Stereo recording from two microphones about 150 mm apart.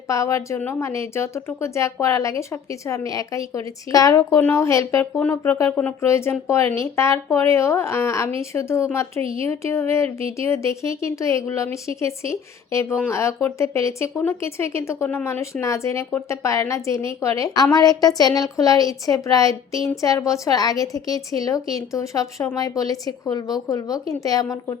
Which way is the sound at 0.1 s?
20° left (ahead or behind).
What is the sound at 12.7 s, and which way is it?
Speech, 20° left (ahead or behind).